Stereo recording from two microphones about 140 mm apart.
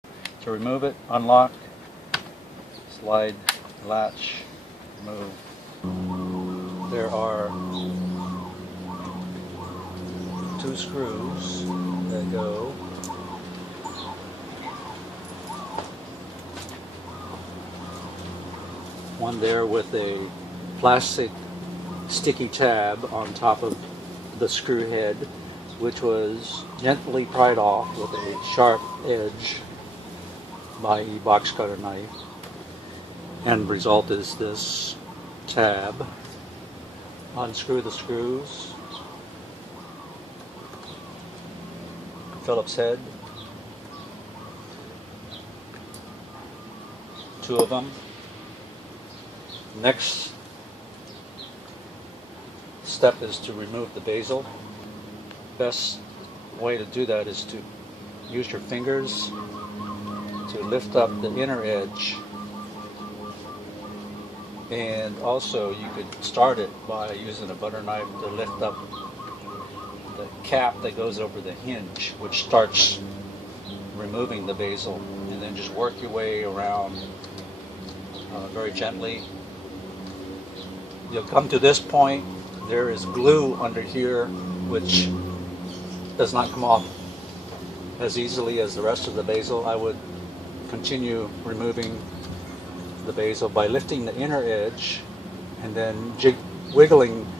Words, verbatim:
To remove it, unlock, slide, latch, remove. There are two screws that go one there with a plastic sticky tab on top of the screw head, which was gently pried off with a sharp edge by a box cutter knife. End result is this tab. Unscrew the screws. Phillips head. Two of them. Next step is to remove the bezel. Best way to do that is to use your fingers to lift up the inner edge, and also you could start it by using a butter knife to lift up the cap that goes over the hinge, which starts removing the bezel, and then just work your way around uh, very gently. You'll come to this point. There is glue under here which does not come off as easily as the rest of the bezel. I would continue removing the bezel by lifting the inner edge and then jig wiggling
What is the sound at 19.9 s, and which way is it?
Speech, 40° right (ahead or behind).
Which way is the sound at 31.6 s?
20° right (ahead or behind).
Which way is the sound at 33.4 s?
40° right (ahead or behind).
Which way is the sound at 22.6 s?
35° right (ahead or behind).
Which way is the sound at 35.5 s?
35° right (ahead or behind).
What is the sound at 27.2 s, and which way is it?
Speech, 30° right (ahead or behind).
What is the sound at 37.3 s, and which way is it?
Speech, 20° right (ahead or behind).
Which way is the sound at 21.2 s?
40° right (ahead or behind).